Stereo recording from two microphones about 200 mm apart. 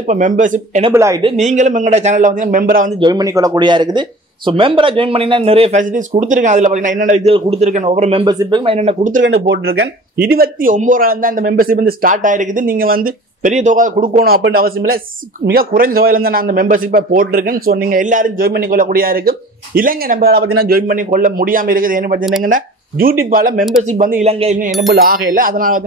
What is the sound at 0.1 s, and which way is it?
Speech, 40° right (ahead or behind).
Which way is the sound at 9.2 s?
75° right (ahead or behind).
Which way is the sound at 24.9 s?
50° right (ahead or behind).